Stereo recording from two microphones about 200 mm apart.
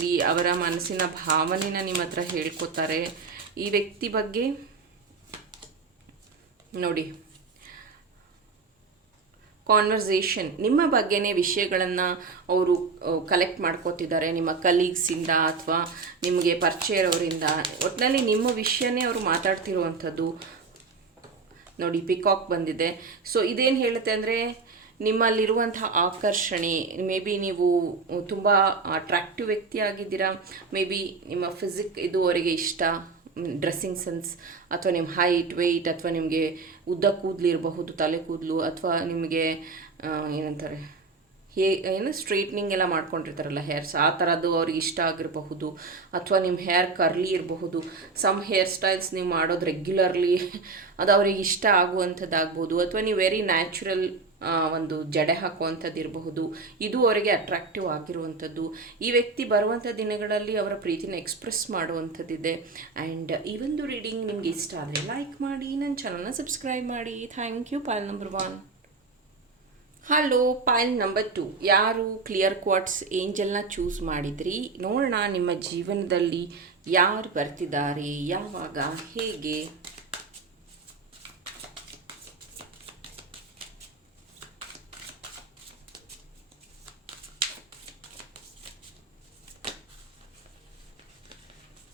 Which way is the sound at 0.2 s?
45° right (ahead or behind).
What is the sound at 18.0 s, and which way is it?
Speech, 45° right (ahead or behind).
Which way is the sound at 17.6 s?
25° right (ahead or behind).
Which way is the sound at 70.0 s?
40° right (ahead or behind).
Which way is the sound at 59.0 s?
50° right (ahead or behind).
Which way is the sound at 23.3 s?
50° right (ahead or behind).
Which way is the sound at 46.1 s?
45° right (ahead or behind).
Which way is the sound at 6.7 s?
50° right (ahead or behind).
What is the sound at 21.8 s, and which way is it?
Speech, 45° right (ahead or behind).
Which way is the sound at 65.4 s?
50° right (ahead or behind).